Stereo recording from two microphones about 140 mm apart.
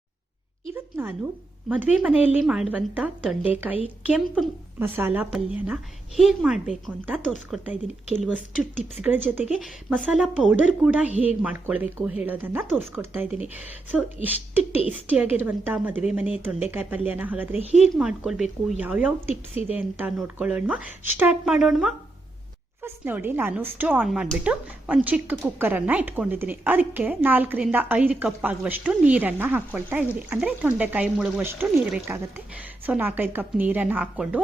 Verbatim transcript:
ಇವತ್ತು ನಾನು ಮದುವೆ ಮನೆಯಲ್ಲಿ ಮಾಡುವಂಥ ತೊಂಡೆಕಾಯಿ ಕೆಂಪು ಮಸಾಲ ಪಲ್ಯನ ಹೇಗೆ ಮಾಡಬೇಕು ಅಂತ ತೋರಿಸ್ಕೊಡ್ತಾ ಇದ್ದೀನಿ. ಕೆಲವಷ್ಟು ಟಿಪ್ಸ್ಗಳ ಜೊತೆಗೆ ಮಸಾಲ ಪೌಡರ್ ಕೂಡ ಹೇಗೆ ಮಾಡ್ಕೊಳ್ಬೇಕು ಹೇಳೋದನ್ನು ತೋರಿಸ್ಕೊಡ್ತಾ ಇದ್ದೀನಿ. ಸೊ ಇಷ್ಟು ಟೇಸ್ಟಿಯಾಗಿರುವಂಥ ಮದುವೆ ಮನೆ ತೊಂಡೆಕಾಯಿ ಪಲ್ಯನ ಹಾಗಾದರೆ ಹೇಗೆ ಮಾಡ್ಕೊಳ್ಬೇಕು, ಯಾವ್ಯಾವ ಟಿಪ್ಸ್ ಇದೆ ಅಂತ ನೋಡ್ಕೊಳ್ಳೋಣ. ಸ್ಟಾರ್ಟ್ ಮಾಡೋಣ. ಫಸ್ಟ್ ನೋಡಿ, ನಾನು ಸ್ಟವ್ ಆನ್ ಮಾಡಿಬಿಟ್ಟು ಒಂದು ಚಿಕ್ಕ ಕುಕ್ಕರನ್ನು ಇಟ್ಕೊಂಡಿದ್ದೀನಿ. ಅದಕ್ಕೆ ನಾಲ್ಕರಿಂದ ಐದು ಕಪ್ ಆಗುವಷ್ಟು ನೀರನ್ನು ಹಾಕ್ಕೊಳ್ತಾ ಇದ್ದೀನಿ. ಅಂದರೆ ತೊಂಡೆಕಾಯಿ ಮುಳುಗುವಷ್ಟು ನೀರು ಬೇಕಾಗುತ್ತೆ. ಸೊ ನಾಲ್ಕೈದು ಕಪ್ ನೀರನ್ನು ಹಾಕ್ಕೊಂಡು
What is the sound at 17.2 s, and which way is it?
Speech, 10° right (ahead or behind).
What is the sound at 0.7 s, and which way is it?
A woman's voice, 15° right (ahead or behind).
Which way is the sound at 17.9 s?
5° right (ahead or behind).